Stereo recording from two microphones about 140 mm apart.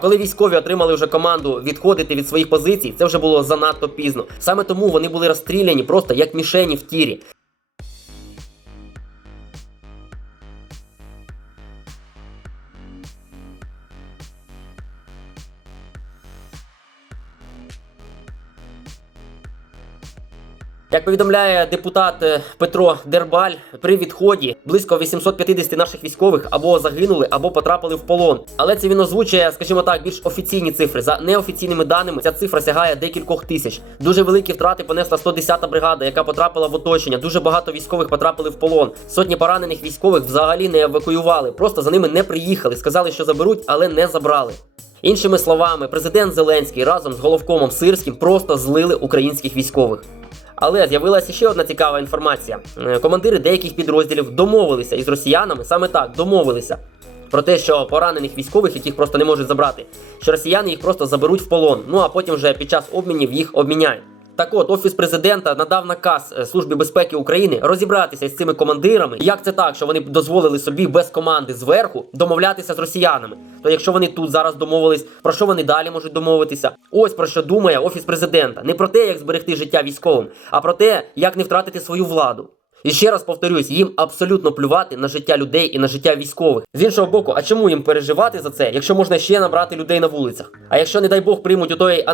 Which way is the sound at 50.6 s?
25° left (ahead or behind).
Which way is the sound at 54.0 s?
60° right (ahead or behind).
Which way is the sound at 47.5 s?
25° left (ahead or behind).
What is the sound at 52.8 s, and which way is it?
Speech, 25° left (ahead or behind).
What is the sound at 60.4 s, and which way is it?
Speech, 20° left (ahead or behind).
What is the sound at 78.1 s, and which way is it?
A man's voice, 15° left (ahead or behind).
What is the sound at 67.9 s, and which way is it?
Speech, 65° right (ahead or behind).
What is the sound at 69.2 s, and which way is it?
A man's voice, 20° left (ahead or behind).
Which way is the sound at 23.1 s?
25° left (ahead or behind).